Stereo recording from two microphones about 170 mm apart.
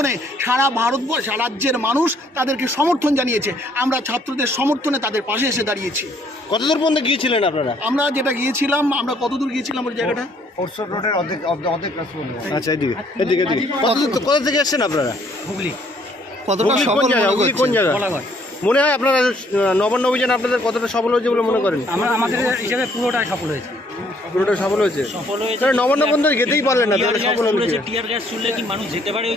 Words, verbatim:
সারা ভারতবর্ষ রাজ্যের মানুষ তাদেরকে সমর্থন জানিয়েছে। আমরা ছাত্রদের সমর্থনে তাদের পাশে এসে দাঁড়িয়েছি। কতদূর পর্যন্ত গিয়েছিলেন আপনারা? আমরা যেটা গিয়েছিলাম, আমরা কতদূর গিয়েছিলাম ওই জায়গাটা? ফোর্সর রোডের অর্ধেক অর্ধেক রাস্তা। আচ্ছা, এদিকে এদিকে এদিকে কতদূর, কোথা থেকে এসেছেন আপনারা? হুগলি। কতটা সফল? হুগলি কোন জায়গা? মনে হয় আপনারা নবান্ন অভিযান আপনাদের কতটা সফল হয়েছে বলে মনে করেন? আমরা আমাদের হিসাবে পুরোটাই সফল হয়েছে। পুরোটা সফল হয়েছে? সফল হয়েছে। নবান্ন বন্ধ যেতেই পারলেন না, তাহলে সফল হয়েছে। টিয়ার গ্যাস ছুড়লে কি মানুষ যেতে পারে?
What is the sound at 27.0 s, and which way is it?
Speech, 40° right (ahead or behind).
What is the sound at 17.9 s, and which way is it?
Speech, 10° right (ahead or behind).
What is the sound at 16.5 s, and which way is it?
Speech, 40° right (ahead or behind).